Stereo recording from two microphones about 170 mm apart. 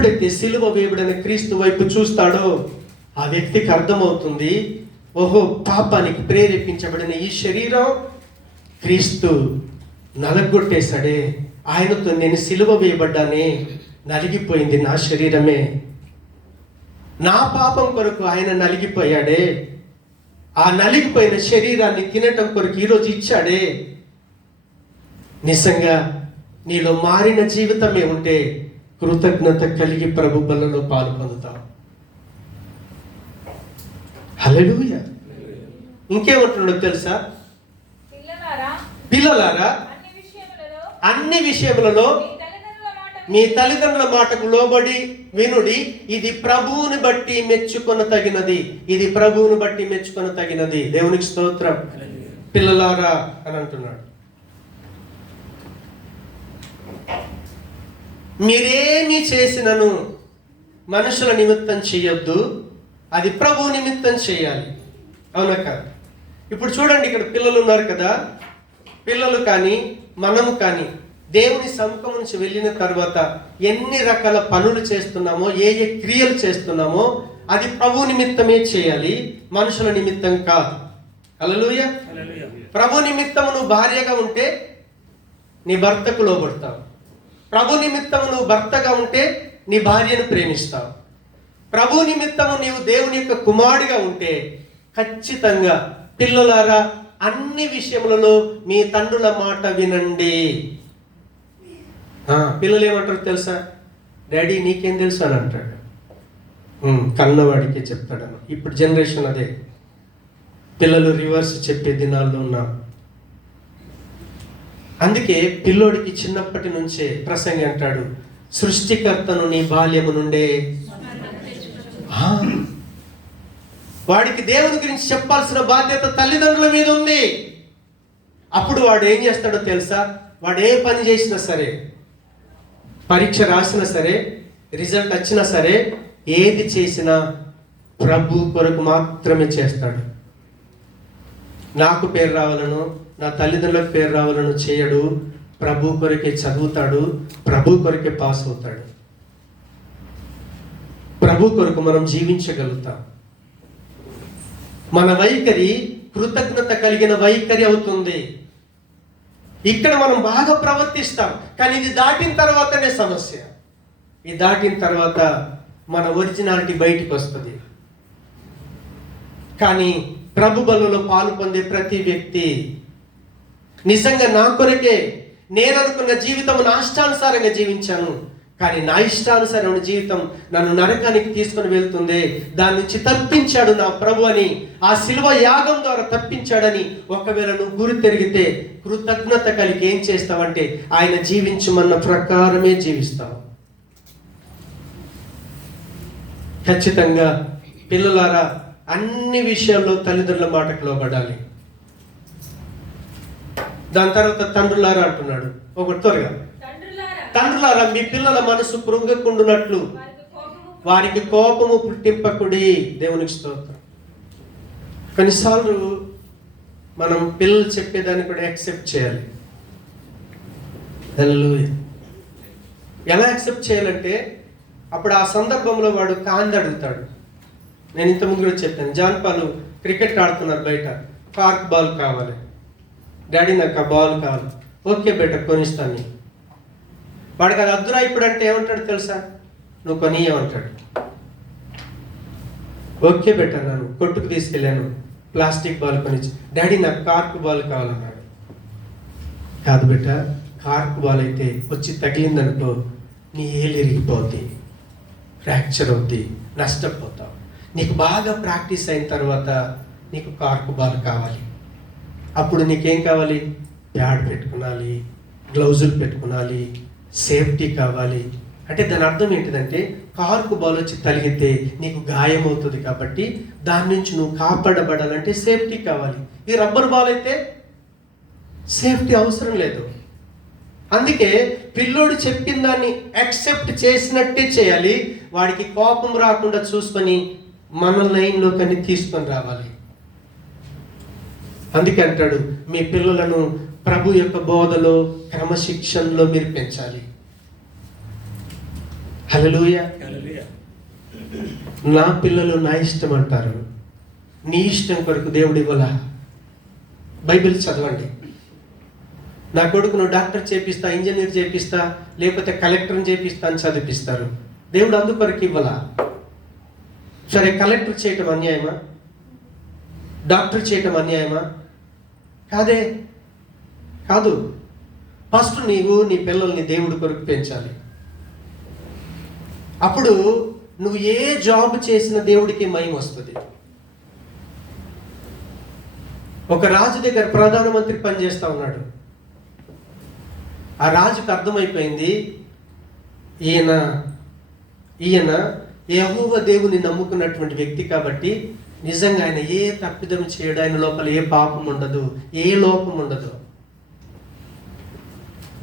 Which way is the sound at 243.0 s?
30° left (ahead or behind).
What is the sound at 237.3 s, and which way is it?
A man's voice, 30° left (ahead or behind).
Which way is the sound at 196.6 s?
30° left (ahead or behind).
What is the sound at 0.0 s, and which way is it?
A man's voice, 30° left (ahead or behind).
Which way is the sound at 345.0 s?
30° left (ahead or behind).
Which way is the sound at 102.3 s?
30° left (ahead or behind).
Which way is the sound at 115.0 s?
30° left (ahead or behind).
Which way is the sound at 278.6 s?
30° left (ahead or behind).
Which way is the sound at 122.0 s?
30° left (ahead or behind).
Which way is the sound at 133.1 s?
30° left (ahead or behind).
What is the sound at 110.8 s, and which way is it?
A man's voice, 30° left (ahead or behind).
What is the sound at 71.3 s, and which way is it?
A man's voice, 30° left (ahead or behind).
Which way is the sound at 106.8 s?
30° left (ahead or behind).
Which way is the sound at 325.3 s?
30° left (ahead or behind).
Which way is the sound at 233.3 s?
30° left (ahead or behind).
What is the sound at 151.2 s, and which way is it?
A man's voice, 30° left (ahead or behind).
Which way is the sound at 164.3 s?
30° left (ahead or behind).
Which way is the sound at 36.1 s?
30° left (ahead or behind).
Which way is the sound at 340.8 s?
30° left (ahead or behind).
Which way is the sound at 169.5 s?
30° left (ahead or behind).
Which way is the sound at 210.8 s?
30° left (ahead or behind).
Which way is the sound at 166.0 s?
30° left (ahead or behind).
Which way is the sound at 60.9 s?
30° left (ahead or behind).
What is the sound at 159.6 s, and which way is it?
Speech, 30° left (ahead or behind).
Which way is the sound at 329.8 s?
30° left (ahead or behind).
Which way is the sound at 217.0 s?
30° left (ahead or behind).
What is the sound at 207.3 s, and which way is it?
A man's voice, 30° left (ahead or behind).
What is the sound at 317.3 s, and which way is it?
Speech, 30° left (ahead or behind).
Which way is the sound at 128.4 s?
30° left (ahead or behind).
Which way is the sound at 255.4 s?
30° left (ahead or behind).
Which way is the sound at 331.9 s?
30° left (ahead or behind).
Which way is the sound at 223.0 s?
30° left (ahead or behind).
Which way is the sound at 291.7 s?
30° left (ahead or behind).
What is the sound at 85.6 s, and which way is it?
A man's voice, 30° left (ahead or behind).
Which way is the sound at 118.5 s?
30° left (ahead or behind).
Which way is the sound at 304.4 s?
30° left (ahead or behind).